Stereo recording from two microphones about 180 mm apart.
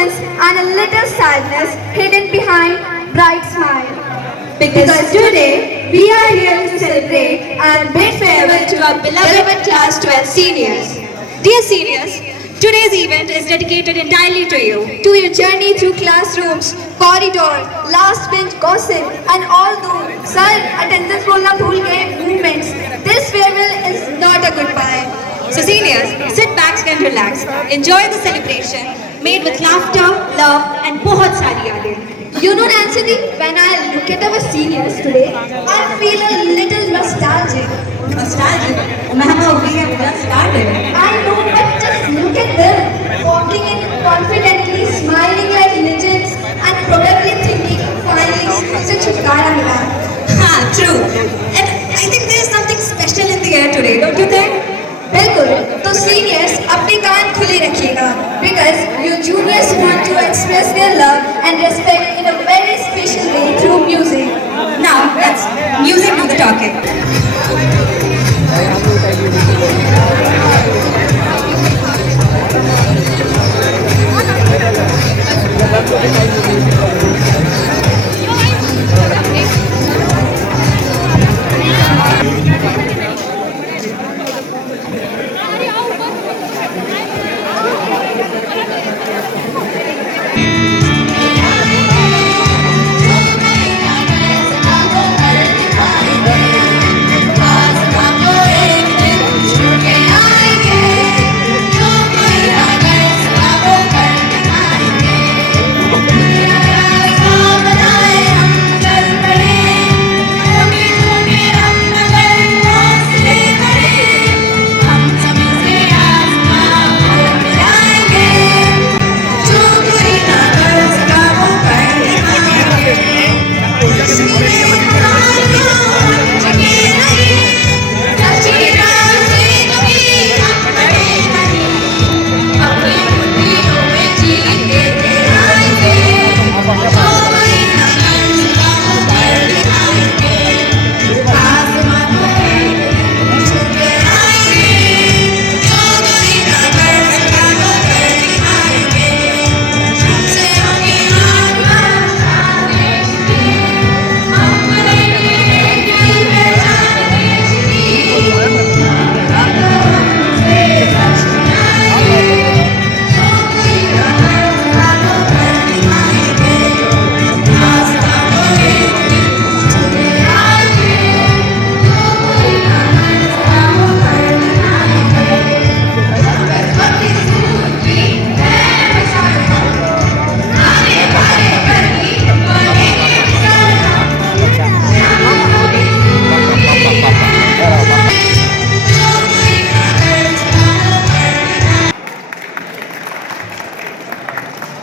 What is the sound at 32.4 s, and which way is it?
A woman's voice, 50° right (ahead or behind).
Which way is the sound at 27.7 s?
65° right (ahead or behind).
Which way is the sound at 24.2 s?
45° right (ahead or behind).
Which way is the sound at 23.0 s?
40° left (ahead or behind).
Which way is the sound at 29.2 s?
45° right (ahead or behind).